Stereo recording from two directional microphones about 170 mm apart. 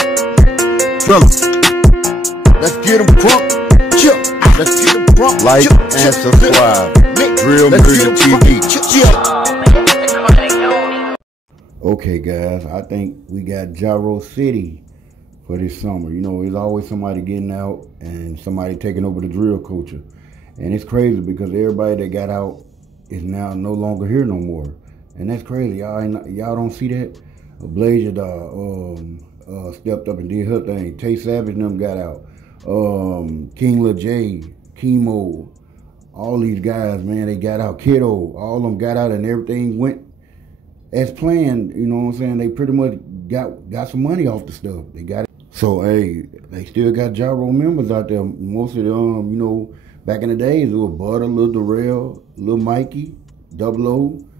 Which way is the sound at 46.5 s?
35° right (ahead or behind).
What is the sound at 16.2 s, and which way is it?
Music, 5° right (ahead or behind).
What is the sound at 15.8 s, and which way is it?
Speech, 15° right (ahead or behind).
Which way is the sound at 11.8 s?
30° right (ahead or behind).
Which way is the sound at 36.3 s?
15° right (ahead or behind).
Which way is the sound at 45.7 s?
45° right (ahead or behind).